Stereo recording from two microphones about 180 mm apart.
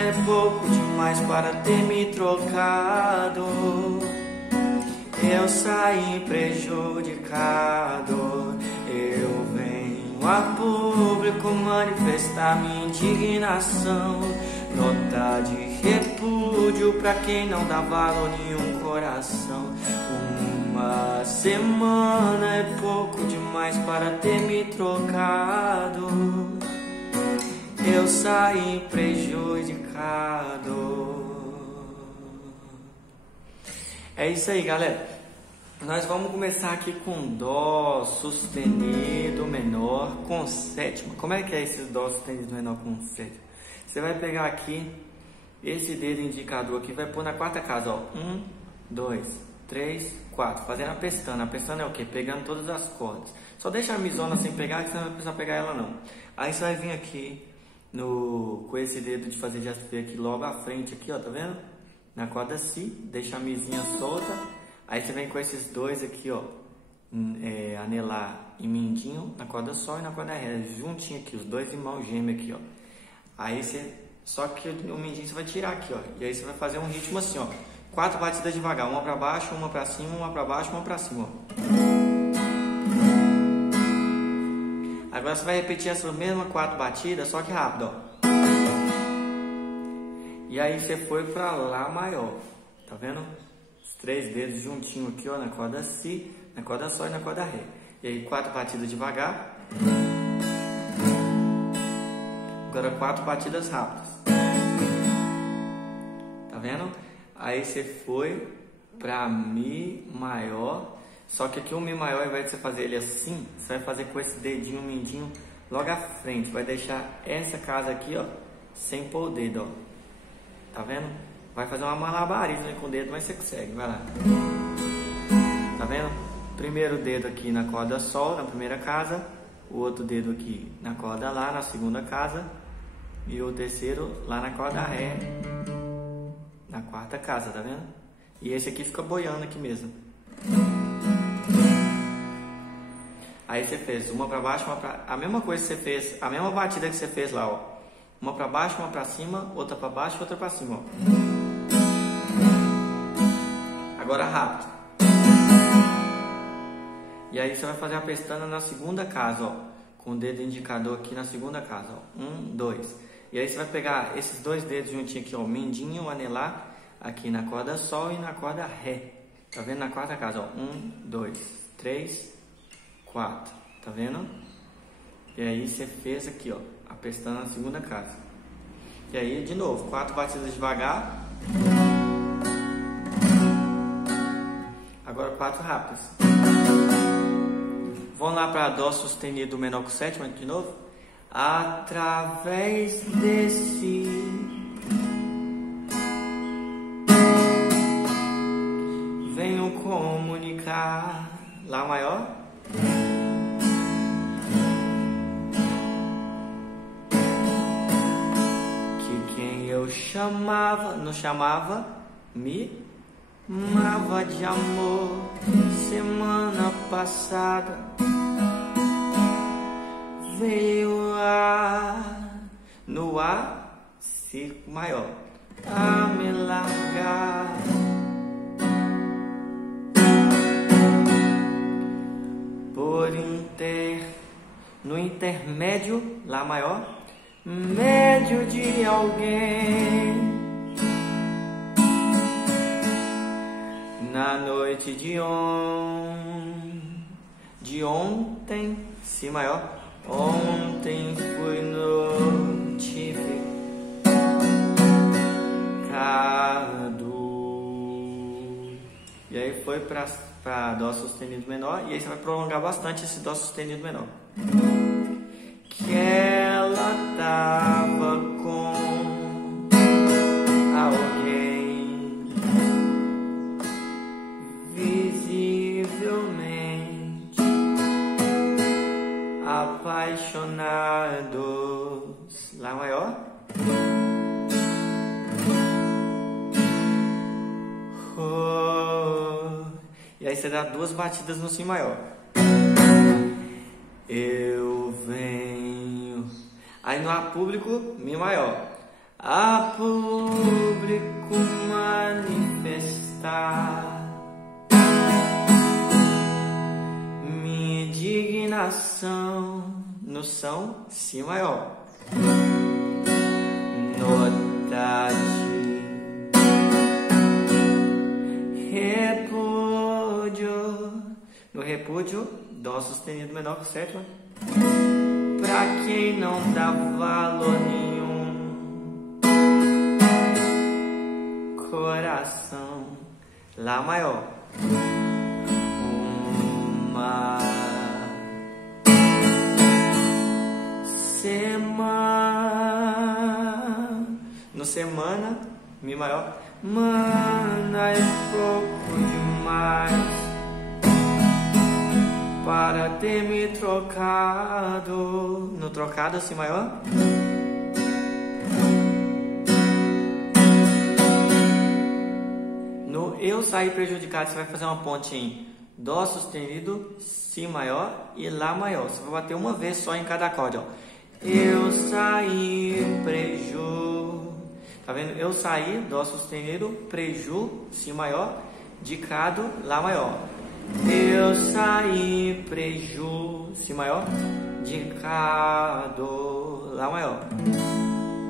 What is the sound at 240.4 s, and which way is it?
Music, 20° left (ahead or behind).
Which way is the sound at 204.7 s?
20° left (ahead or behind).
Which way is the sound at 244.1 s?
10° left (ahead or behind).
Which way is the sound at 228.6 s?
10° left (ahead or behind).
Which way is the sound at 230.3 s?
5° left (ahead or behind).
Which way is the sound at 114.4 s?
10° left (ahead or behind).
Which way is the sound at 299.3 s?
5° left (ahead or behind).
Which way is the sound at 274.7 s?
10° left (ahead or behind).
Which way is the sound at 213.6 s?
Centre (ahead or behind).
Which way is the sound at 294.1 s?
10° left (ahead or behind).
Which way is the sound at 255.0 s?
25° left (ahead or behind).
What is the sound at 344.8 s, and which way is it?
Speech, 5° left (ahead or behind).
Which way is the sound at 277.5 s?
20° left (ahead or behind).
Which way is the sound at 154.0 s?
Centre (ahead or behind).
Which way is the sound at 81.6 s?
15° left (ahead or behind).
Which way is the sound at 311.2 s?
Centre (ahead or behind).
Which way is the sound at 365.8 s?
5° left (ahead or behind).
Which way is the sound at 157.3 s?
10° left (ahead or behind).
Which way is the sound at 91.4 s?
10° left (ahead or behind).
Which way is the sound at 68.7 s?
10° left (ahead or behind).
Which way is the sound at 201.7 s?
5° left (ahead or behind).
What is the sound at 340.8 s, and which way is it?
Music, 10° left (ahead or behind).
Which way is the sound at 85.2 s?
5° left (ahead or behind).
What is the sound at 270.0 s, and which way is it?
Music, 25° left (ahead or behind).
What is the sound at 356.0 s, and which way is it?
Speech, 5° left (ahead or behind).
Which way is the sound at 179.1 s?
Centre (ahead or behind).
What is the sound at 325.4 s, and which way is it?
Music, 10° left (ahead or behind).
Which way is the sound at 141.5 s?
15° left (ahead or behind).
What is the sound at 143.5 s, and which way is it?
A man's voice, 10° left (ahead or behind).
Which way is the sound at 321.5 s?
5° left (ahead or behind).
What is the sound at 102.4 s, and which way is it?
Speech, 10° left (ahead or behind).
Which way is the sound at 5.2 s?
Centre (ahead or behind).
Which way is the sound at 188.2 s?
10° left (ahead or behind).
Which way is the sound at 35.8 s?
5° left (ahead or behind).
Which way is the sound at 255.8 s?
10° left (ahead or behind).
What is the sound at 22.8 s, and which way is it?
Music, centre (ahead or behind).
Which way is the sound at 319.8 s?
10° left (ahead or behind).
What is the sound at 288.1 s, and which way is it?
Mantra, 10° left (ahead or behind).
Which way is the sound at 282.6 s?
5° left (ahead or behind).